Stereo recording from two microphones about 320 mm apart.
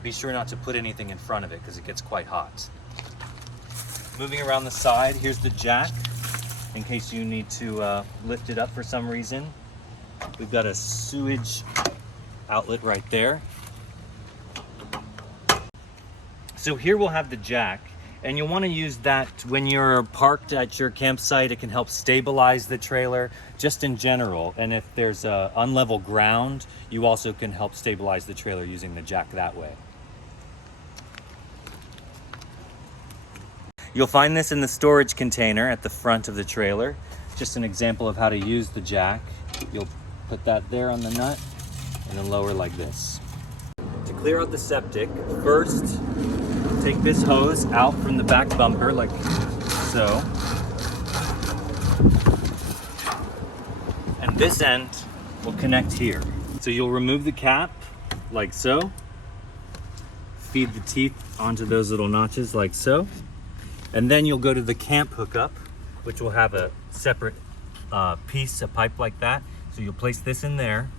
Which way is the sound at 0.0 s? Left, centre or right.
Centre.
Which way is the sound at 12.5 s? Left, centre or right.
Centre.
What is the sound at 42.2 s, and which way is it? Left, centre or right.
Speech, centre.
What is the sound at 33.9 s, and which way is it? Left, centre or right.
Speech, centre.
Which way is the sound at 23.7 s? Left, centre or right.
Centre.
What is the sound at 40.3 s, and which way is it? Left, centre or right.
Speech, centre.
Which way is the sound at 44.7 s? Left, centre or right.
Centre.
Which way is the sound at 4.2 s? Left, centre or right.
Centre.